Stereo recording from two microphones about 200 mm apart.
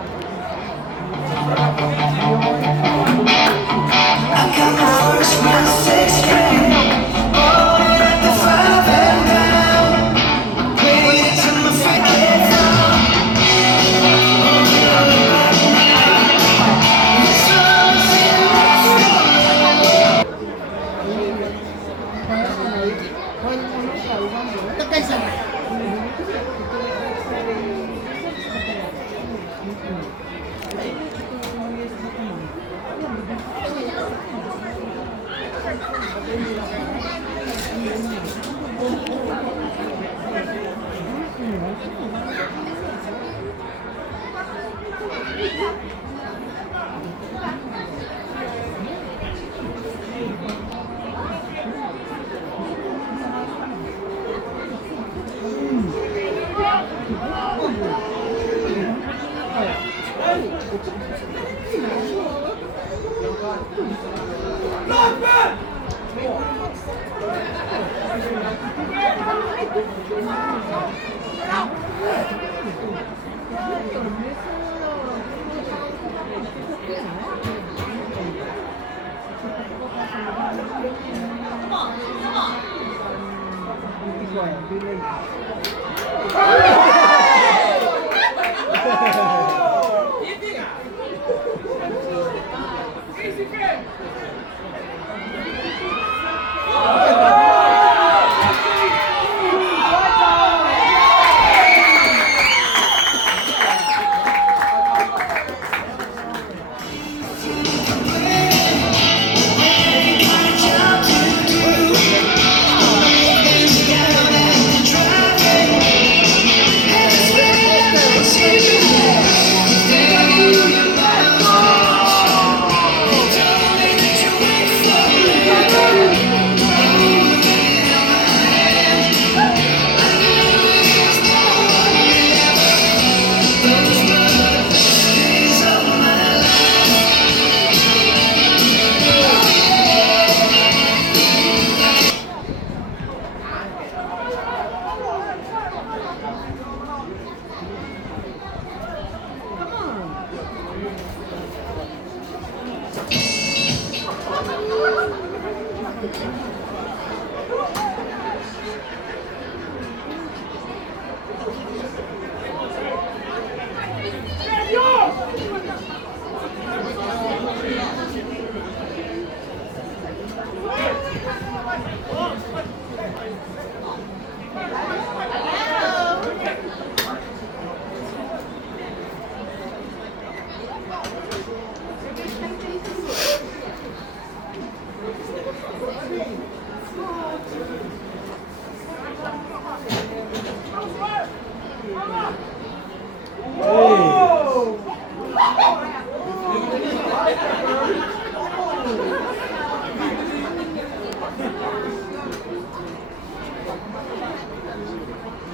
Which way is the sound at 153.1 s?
50° left (ahead or behind).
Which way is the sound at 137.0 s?
45° left (ahead or behind).